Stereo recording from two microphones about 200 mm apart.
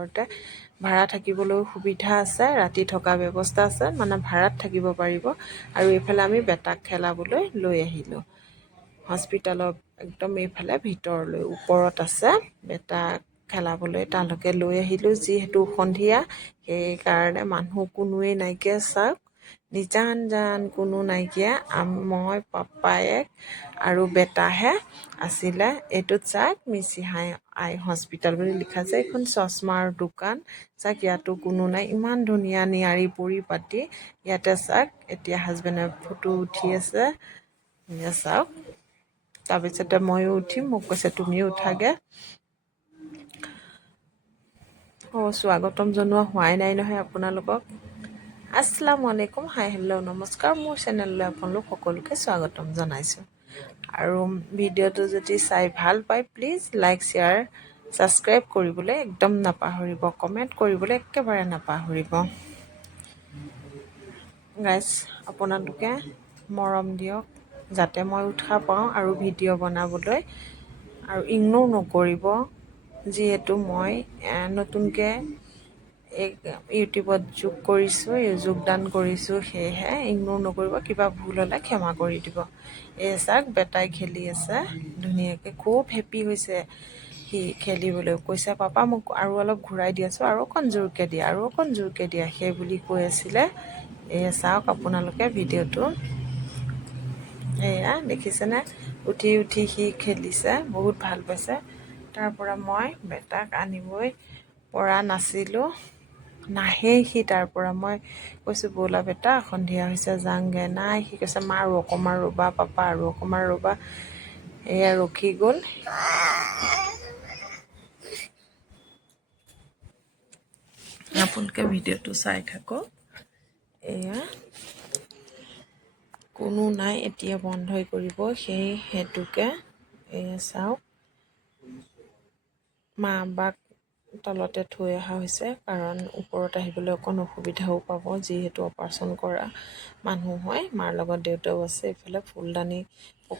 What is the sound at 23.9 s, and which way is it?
A woman's voice, 15° right (ahead or behind).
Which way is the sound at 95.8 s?
20° right (ahead or behind).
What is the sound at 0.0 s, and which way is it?
Speech, 20° right (ahead or behind).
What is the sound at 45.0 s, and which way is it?
A woman's voice, 15° right (ahead or behind).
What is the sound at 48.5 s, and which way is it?
A woman's voice, 15° right (ahead or behind).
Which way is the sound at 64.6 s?
15° right (ahead or behind).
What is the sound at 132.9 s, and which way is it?
Speech, 25° right (ahead or behind).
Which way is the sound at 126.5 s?
20° right (ahead or behind).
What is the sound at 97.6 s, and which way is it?
A woman's voice, 15° right (ahead or behind).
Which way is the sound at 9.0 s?
20° right (ahead or behind).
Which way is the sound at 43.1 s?
15° right (ahead or behind).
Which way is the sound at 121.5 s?
5° right (ahead or behind).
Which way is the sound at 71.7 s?
15° right (ahead or behind).